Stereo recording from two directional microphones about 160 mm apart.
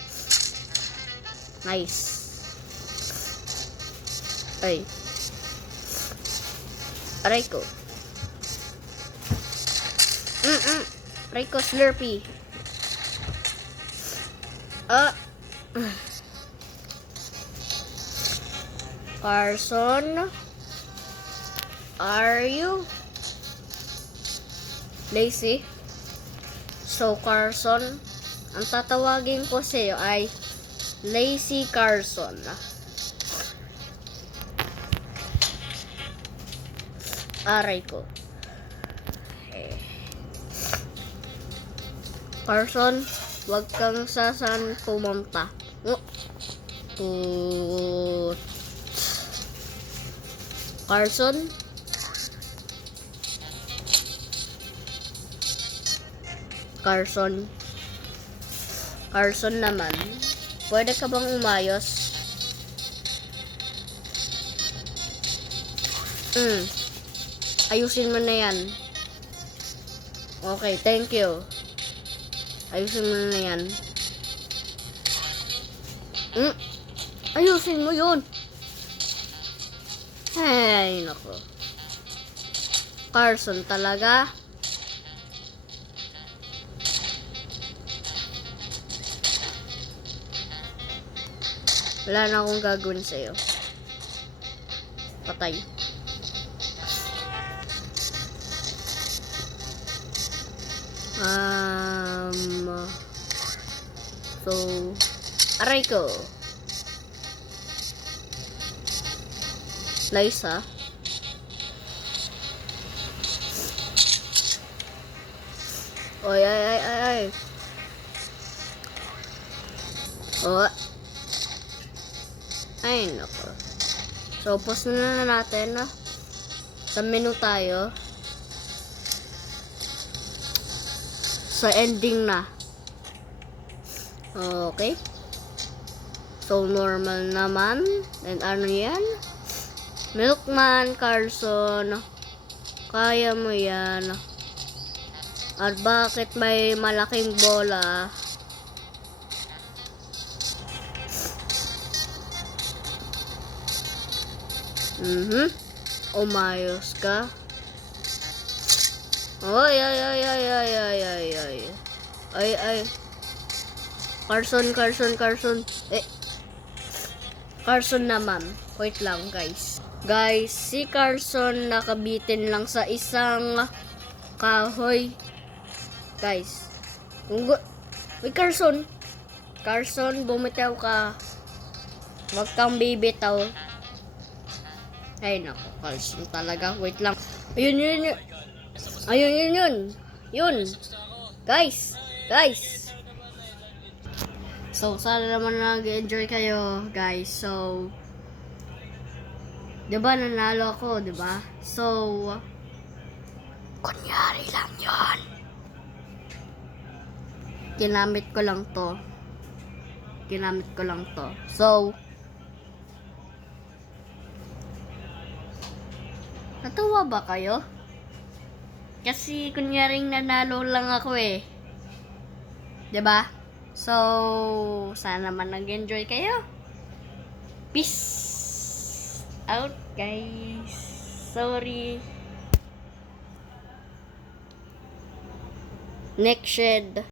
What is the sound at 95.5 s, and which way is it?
Music, 25° right (ahead or behind).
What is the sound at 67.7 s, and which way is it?
A woman's voice, 20° left (ahead or behind).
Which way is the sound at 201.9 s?
45° left (ahead or behind).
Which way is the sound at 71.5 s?
30° right (ahead or behind).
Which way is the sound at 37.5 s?
15° left (ahead or behind).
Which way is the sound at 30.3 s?
30° right (ahead or behind).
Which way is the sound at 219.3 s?
5° right (ahead or behind).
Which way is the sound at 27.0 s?
20° left (ahead or behind).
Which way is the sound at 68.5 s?
25° right (ahead or behind).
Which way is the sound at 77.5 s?
25° left (ahead or behind).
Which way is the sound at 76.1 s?
35° right (ahead or behind).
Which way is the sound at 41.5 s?
20° right (ahead or behind).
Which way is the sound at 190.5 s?
25° right (ahead or behind).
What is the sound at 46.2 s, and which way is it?
Music, 30° right (ahead or behind).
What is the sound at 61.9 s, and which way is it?
Music, 30° right (ahead or behind).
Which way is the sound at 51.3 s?
25° right (ahead or behind).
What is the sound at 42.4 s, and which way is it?
Speech, 15° left (ahead or behind).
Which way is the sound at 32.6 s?
25° right (ahead or behind).